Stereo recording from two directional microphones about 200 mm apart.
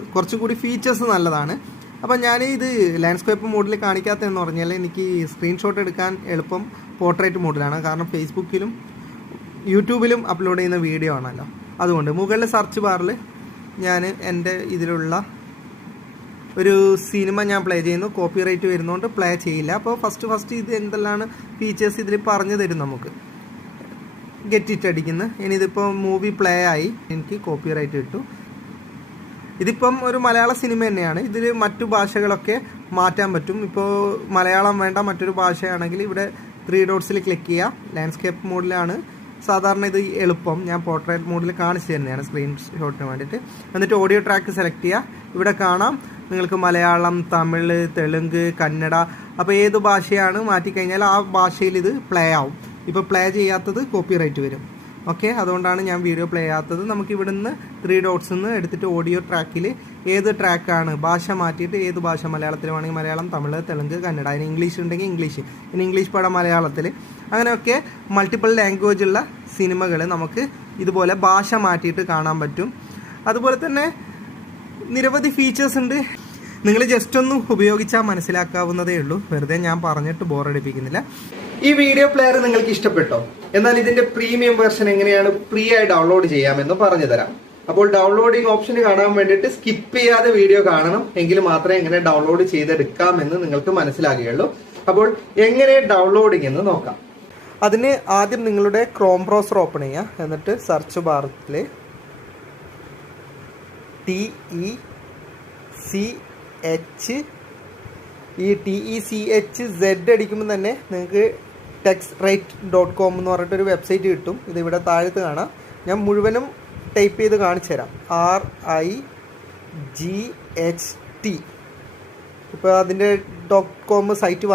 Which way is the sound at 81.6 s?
Centre (ahead or behind).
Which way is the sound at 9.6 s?
20° left (ahead or behind).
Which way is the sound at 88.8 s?
5° right (ahead or behind).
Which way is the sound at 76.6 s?
5° left (ahead or behind).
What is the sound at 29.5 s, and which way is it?
Speech, 10° left (ahead or behind).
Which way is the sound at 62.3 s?
15° left (ahead or behind).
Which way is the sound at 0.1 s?
20° left (ahead or behind).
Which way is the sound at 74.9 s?
20° left (ahead or behind).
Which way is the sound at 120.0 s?
10° left (ahead or behind).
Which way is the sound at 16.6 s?
10° left (ahead or behind).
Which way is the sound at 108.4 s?
5° left (ahead or behind).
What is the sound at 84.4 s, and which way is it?
Speech, 5° right (ahead or behind).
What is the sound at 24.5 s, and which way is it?
Speech, 15° left (ahead or behind).